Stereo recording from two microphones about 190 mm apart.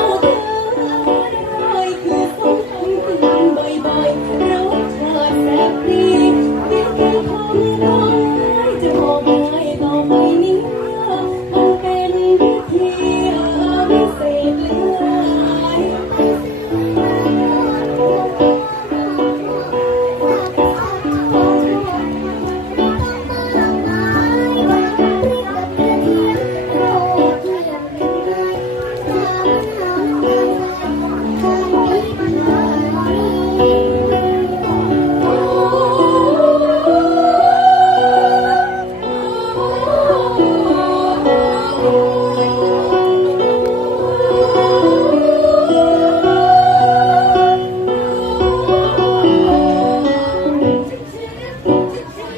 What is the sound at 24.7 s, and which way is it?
Music, 45° right (ahead or behind).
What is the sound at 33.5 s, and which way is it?
Music, 40° right (ahead or behind).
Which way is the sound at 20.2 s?
40° right (ahead or behind).